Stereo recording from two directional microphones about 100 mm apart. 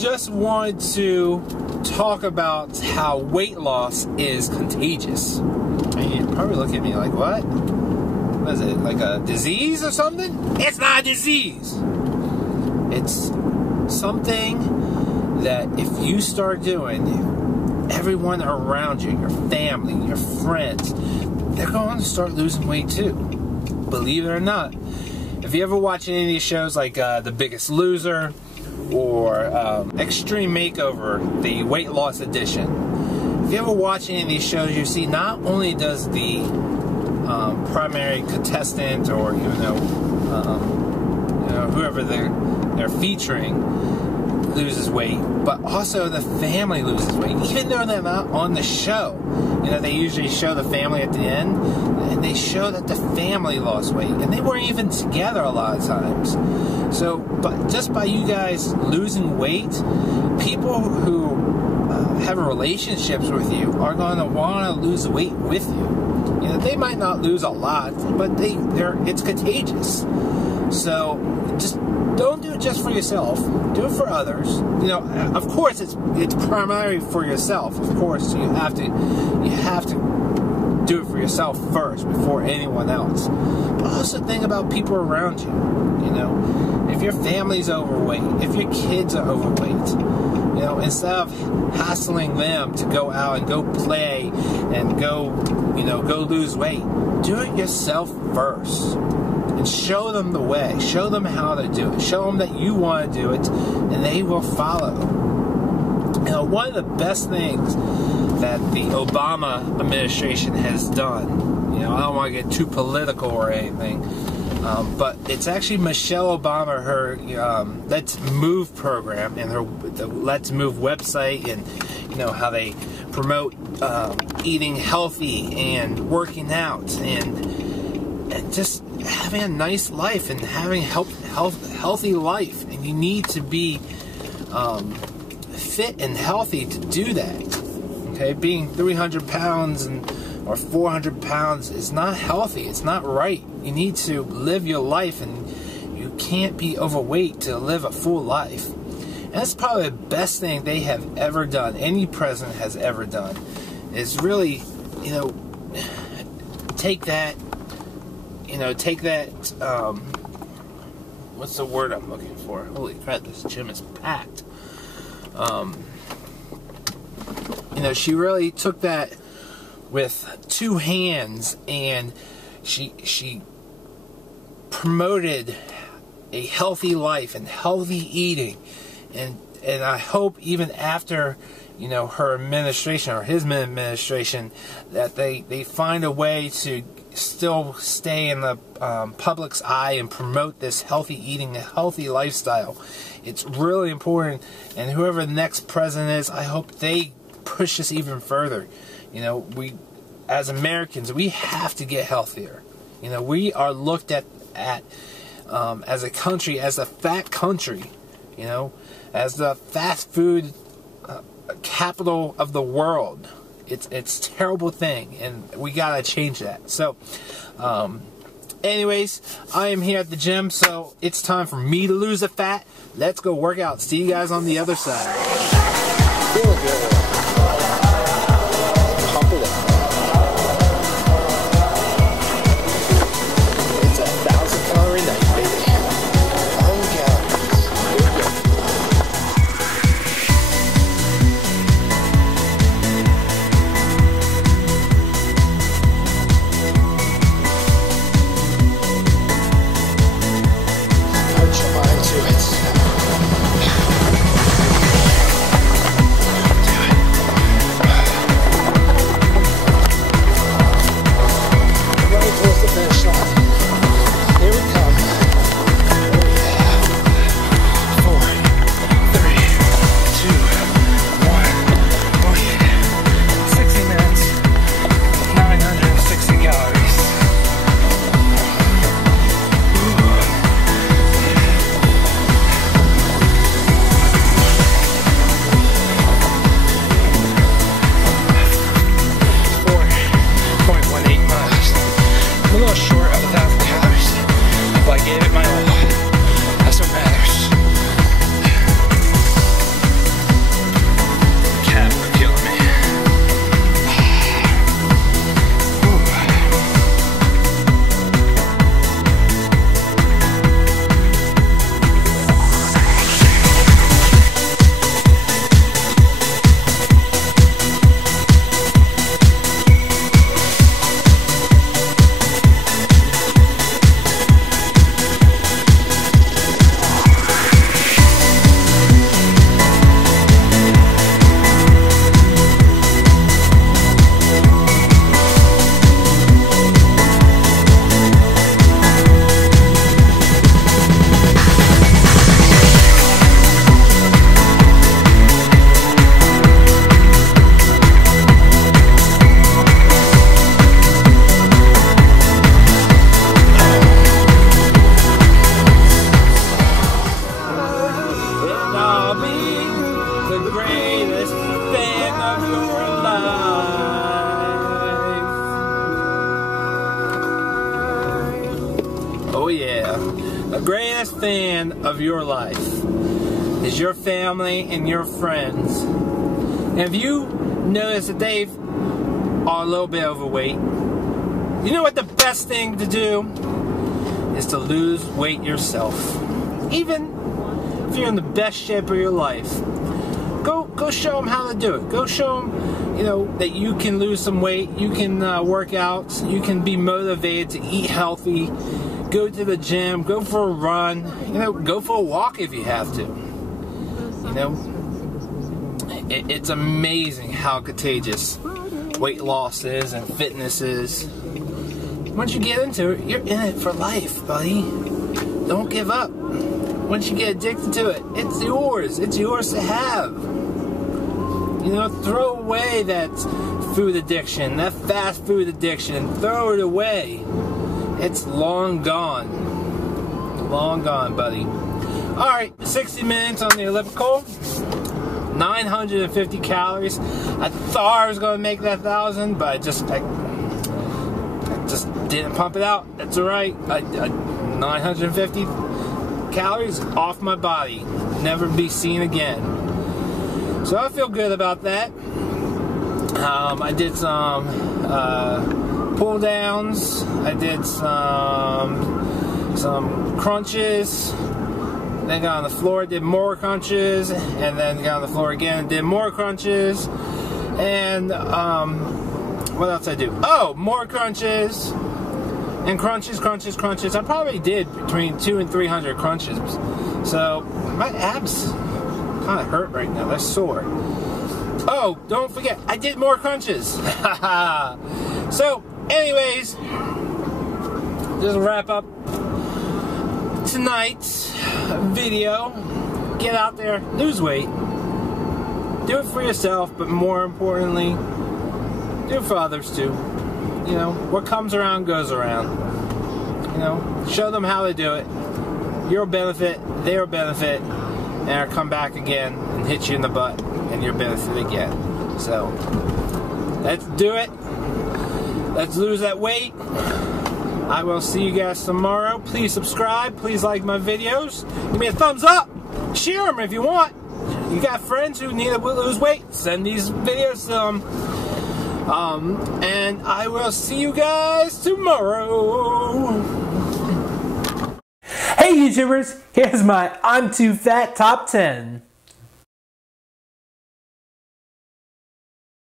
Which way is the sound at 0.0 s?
Centre (ahead or behind).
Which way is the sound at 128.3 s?
10° left (ahead or behind).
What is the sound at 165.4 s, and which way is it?
Speech, centre (ahead or behind).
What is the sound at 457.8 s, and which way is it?
Speech, 15° left (ahead or behind).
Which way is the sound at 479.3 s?
5° right (ahead or behind).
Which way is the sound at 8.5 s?
5° left (ahead or behind).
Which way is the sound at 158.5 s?
Centre (ahead or behind).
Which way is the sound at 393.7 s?
Centre (ahead or behind).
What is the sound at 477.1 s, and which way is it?
Speech, 20° left (ahead or behind).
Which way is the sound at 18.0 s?
5° left (ahead or behind).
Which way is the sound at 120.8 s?
5° left (ahead or behind).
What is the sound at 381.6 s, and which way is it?
Speech, centre (ahead or behind).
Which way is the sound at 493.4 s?
5° left (ahead or behind).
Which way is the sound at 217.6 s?
5° left (ahead or behind).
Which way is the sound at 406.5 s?
20° left (ahead or behind).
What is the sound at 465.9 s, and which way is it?
Speech, centre (ahead or behind).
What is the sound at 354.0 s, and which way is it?
Music, centre (ahead or behind).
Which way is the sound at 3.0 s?
Centre (ahead or behind).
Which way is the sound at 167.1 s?
5° right (ahead or behind).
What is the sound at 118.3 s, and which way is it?
Speech, centre (ahead or behind).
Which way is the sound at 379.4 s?
Centre (ahead or behind).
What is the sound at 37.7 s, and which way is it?
Speech, centre (ahead or behind).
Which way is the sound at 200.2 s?
5° left (ahead or behind).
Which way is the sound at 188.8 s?
5° left (ahead or behind).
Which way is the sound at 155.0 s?
Centre (ahead or behind).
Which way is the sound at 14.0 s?
Centre (ahead or behind).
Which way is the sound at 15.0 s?
Centre (ahead or behind).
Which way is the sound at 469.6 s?
5° left (ahead or behind).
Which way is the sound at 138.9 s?
Centre (ahead or behind).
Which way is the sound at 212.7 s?
Centre (ahead or behind).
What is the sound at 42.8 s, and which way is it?
Speech, 5° left (ahead or behind).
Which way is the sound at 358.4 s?
10° left (ahead or behind).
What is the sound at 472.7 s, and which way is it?
Speech, centre (ahead or behind).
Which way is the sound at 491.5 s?
15° left (ahead or behind).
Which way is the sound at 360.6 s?
10° left (ahead or behind).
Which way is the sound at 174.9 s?
Centre (ahead or behind).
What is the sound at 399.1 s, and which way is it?
Speech, centre (ahead or behind).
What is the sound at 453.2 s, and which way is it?
Speech, 5° left (ahead or behind).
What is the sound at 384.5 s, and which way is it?
Speech, centre (ahead or behind).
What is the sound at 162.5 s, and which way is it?
Speech, centre (ahead or behind).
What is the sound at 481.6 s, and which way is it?
Speech, centre (ahead or behind).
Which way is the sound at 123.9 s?
Centre (ahead or behind).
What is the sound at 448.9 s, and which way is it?
Speech, centre (ahead or behind).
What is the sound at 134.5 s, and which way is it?
Speech, 5° left (ahead or behind).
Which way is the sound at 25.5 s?
5° left (ahead or behind).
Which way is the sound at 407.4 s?
5° right (ahead or behind).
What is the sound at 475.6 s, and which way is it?
Speech, 5° left (ahead or behind).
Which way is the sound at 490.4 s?
5° right (ahead or behind).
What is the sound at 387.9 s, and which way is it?
Speech, 5° left (ahead or behind).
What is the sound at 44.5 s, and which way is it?
Speech, centre (ahead or behind).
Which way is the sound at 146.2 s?
Centre (ahead or behind).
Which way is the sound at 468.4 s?
15° left (ahead or behind).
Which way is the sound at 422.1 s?
Centre (ahead or behind).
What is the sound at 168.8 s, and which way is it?
Speech, centre (ahead or behind).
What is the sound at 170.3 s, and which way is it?
Speech, centre (ahead or behind).